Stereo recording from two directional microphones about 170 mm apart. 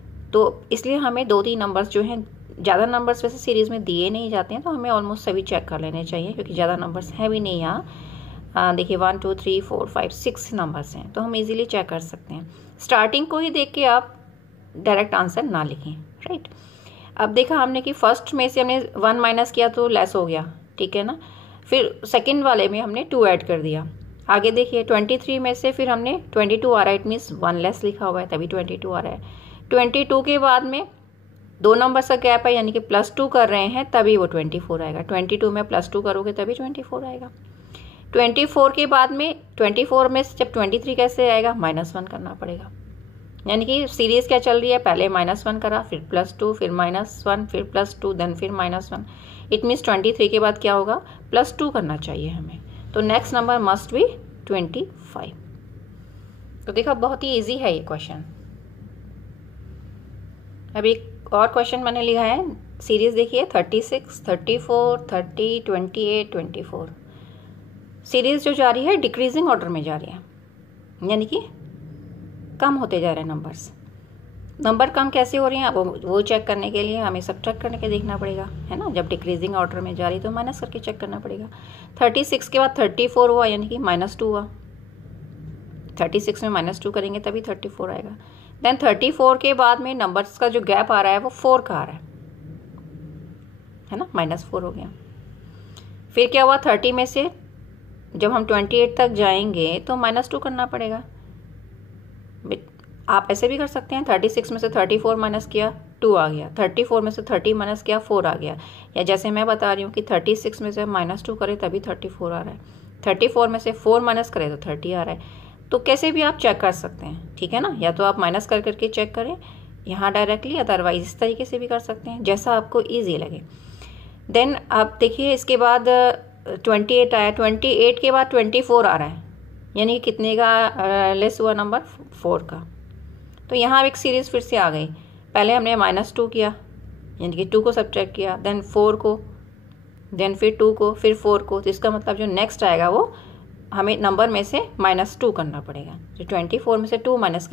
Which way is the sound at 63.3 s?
10° right (ahead or behind).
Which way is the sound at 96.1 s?
15° right (ahead or behind).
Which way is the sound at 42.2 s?
10° right (ahead or behind).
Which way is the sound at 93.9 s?
15° right (ahead or behind).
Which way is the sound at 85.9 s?
15° right (ahead or behind).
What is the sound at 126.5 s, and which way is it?
A woman's voice, 15° right (ahead or behind).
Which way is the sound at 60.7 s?
5° right (ahead or behind).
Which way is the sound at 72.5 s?
20° right (ahead or behind).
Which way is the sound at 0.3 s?
15° right (ahead or behind).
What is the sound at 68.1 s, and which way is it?
A woman's voice, 15° right (ahead or behind).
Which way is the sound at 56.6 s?
5° right (ahead or behind).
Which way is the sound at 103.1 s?
15° right (ahead or behind).